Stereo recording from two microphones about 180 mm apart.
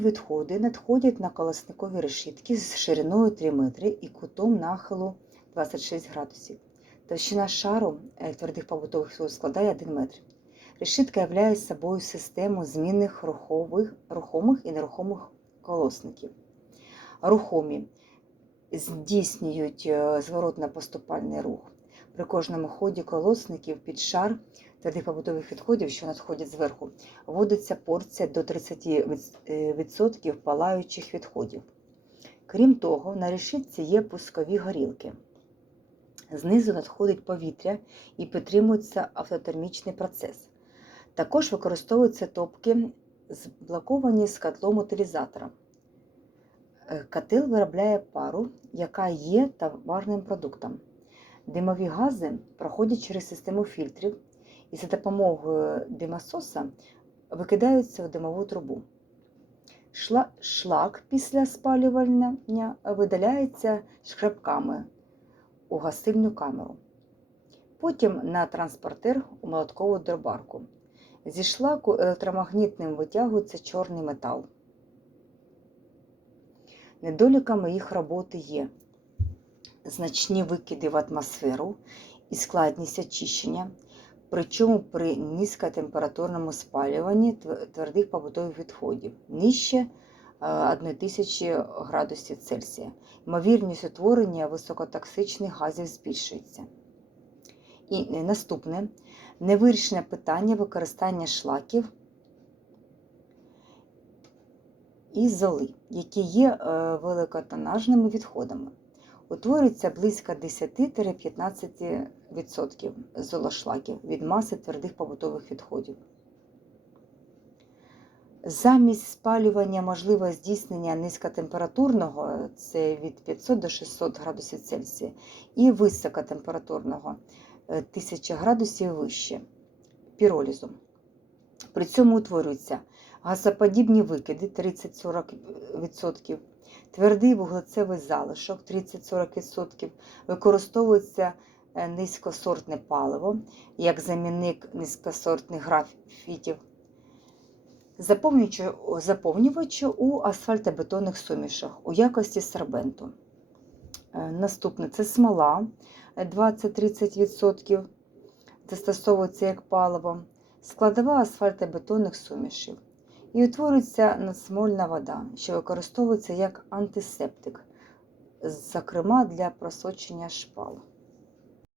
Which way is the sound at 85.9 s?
20° right (ahead or behind).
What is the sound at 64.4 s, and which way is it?
Speech, 20° right (ahead or behind).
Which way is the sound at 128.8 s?
20° right (ahead or behind).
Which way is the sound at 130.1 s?
20° right (ahead or behind).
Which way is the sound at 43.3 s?
20° right (ahead or behind).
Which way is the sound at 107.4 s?
20° right (ahead or behind).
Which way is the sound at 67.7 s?
15° right (ahead or behind).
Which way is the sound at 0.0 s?
15° right (ahead or behind).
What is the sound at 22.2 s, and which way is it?
Speech, 20° right (ahead or behind).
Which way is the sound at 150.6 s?
Centre (ahead or behind).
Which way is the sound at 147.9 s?
25° right (ahead or behind).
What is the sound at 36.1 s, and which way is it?
Speech, 20° right (ahead or behind).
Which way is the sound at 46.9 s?
20° right (ahead or behind).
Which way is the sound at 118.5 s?
20° right (ahead or behind).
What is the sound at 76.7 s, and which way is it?
Speech, 20° right (ahead or behind).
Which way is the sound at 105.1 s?
20° right (ahead or behind).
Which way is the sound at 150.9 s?
15° right (ahead or behind).